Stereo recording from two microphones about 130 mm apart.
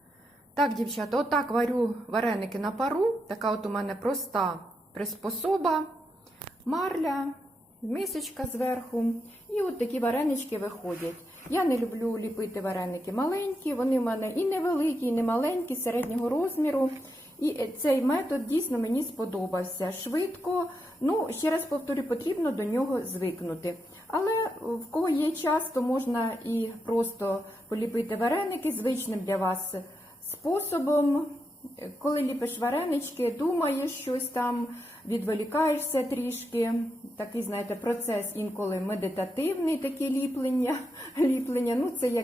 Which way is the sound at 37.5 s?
20° left (ahead or behind).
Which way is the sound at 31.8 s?
20° left (ahead or behind).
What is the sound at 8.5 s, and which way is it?
A woman's voice, 10° left (ahead or behind).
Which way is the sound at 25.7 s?
25° left (ahead or behind).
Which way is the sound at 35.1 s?
15° left (ahead or behind).